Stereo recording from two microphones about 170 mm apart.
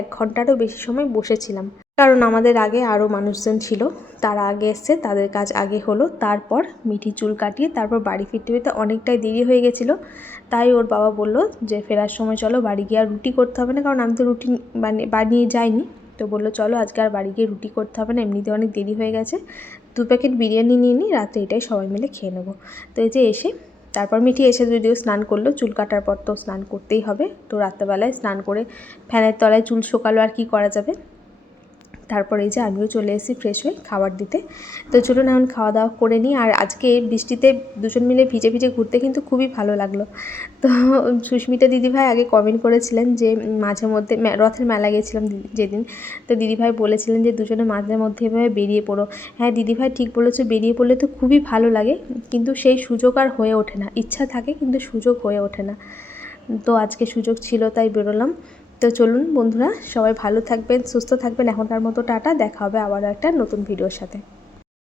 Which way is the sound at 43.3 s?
15° left (ahead or behind).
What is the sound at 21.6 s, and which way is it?
A woman's voice, 15° left (ahead or behind).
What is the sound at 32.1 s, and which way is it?
A woman's voice, 10° left (ahead or behind).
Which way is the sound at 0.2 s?
15° left (ahead or behind).